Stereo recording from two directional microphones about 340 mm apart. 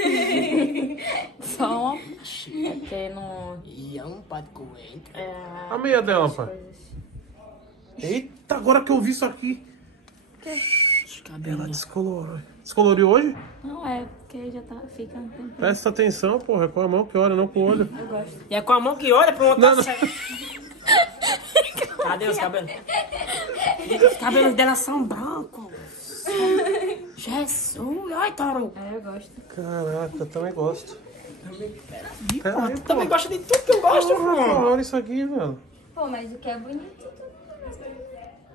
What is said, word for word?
Só uma porque não... E é um padre coentro. É, a meia dela, pai. Eita, agora que eu vi isso aqui. Que? Ela descolorou. Descoloriu hoje? Não, é porque já tá ficando. Presta atenção, porra. É com a mão que olha, não com o olho. Eu gosto. E é com a mão que olha, pronto. Não, não. Cadê os cabelos? Os cabelos dela são brancos. Jesus, ai, Taro. É, eu gosto. Caraca, eu também gosto. Também, Pera aí, tu também gosta de tudo que eu gosto, mano. Olha isso aqui, velho. Pô, mas o que é bonito.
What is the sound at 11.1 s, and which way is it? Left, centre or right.
Whistling, centre.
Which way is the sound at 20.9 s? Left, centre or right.
Centre.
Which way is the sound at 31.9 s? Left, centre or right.
Centre.